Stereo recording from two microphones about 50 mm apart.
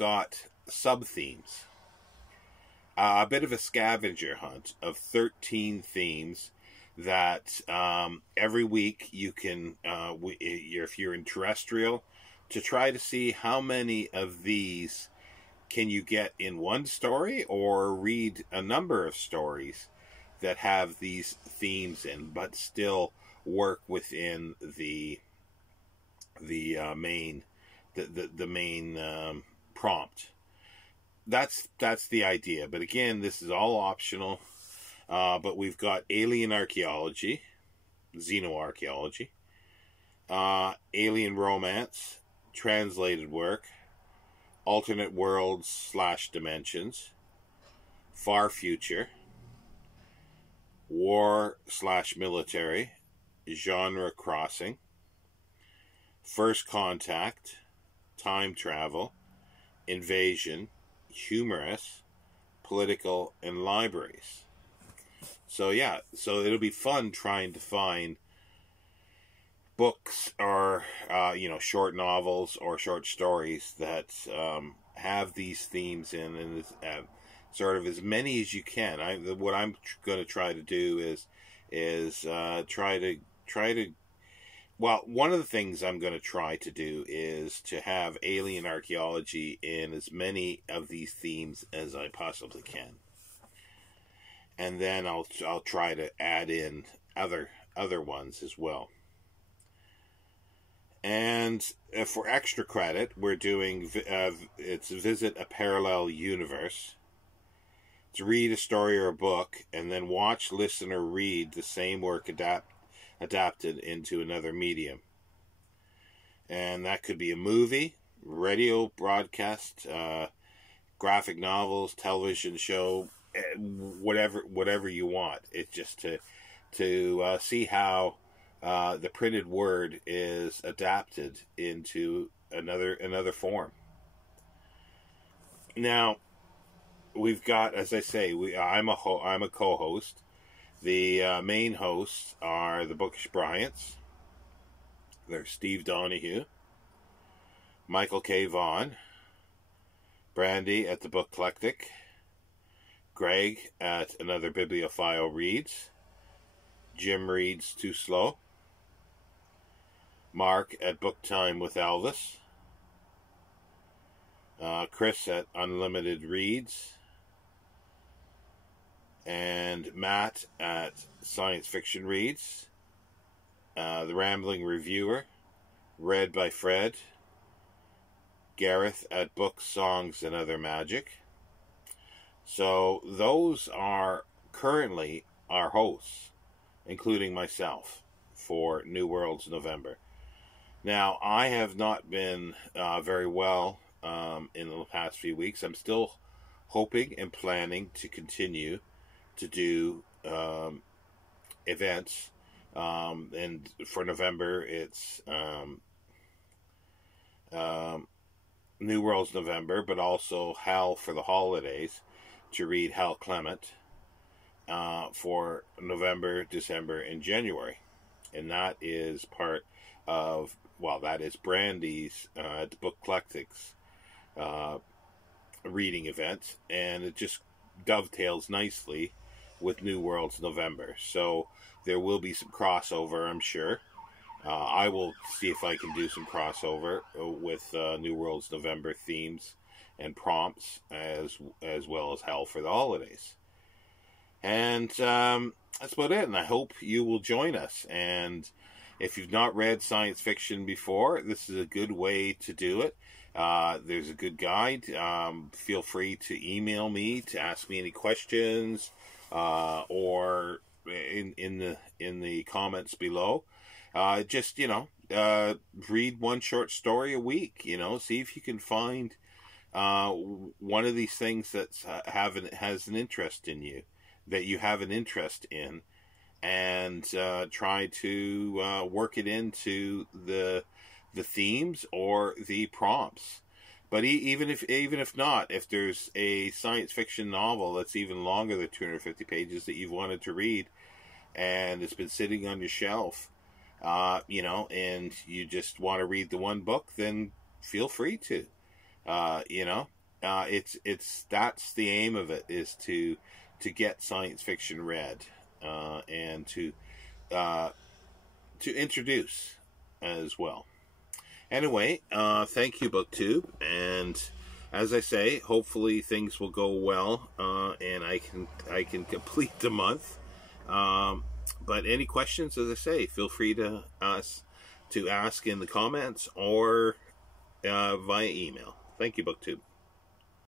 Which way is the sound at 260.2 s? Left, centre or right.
Centre.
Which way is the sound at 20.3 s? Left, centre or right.
Centre.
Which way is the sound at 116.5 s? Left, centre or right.
Centre.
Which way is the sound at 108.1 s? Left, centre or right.
Centre.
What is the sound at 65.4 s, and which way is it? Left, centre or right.
Speech, centre.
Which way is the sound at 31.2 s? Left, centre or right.
Left.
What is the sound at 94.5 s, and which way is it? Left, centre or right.
Speech, centre.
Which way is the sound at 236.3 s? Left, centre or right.
Left.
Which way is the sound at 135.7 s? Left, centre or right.
Left.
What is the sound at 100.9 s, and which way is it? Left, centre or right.
Speech, centre.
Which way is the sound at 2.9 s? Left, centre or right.
Left.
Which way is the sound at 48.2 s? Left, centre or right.
Centre.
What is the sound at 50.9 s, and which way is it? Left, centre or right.
Speech, centre.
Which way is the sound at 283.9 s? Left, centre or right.
Left.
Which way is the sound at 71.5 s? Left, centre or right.
Centre.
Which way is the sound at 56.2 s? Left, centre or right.
Centre.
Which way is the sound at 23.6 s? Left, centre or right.
Left.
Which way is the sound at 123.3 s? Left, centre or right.
Left.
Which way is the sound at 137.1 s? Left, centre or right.
Centre.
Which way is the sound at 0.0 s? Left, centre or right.
Left.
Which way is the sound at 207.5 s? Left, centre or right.
Left.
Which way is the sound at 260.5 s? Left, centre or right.
Left.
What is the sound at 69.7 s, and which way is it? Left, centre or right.
Speech, centre.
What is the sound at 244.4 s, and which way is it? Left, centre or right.
Speech, left.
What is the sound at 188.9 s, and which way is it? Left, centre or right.
Speech, left.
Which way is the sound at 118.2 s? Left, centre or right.
Centre.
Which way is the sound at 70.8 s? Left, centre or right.
Centre.